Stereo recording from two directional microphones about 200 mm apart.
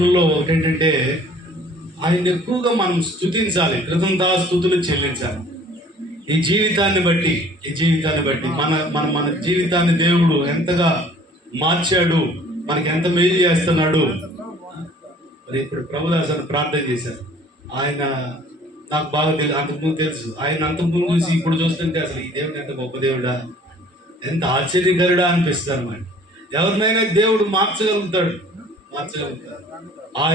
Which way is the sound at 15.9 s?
20° right (ahead or behind).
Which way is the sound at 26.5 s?
25° right (ahead or behind).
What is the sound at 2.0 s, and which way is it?
A man's voice, 25° right (ahead or behind).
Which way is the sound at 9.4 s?
20° right (ahead or behind).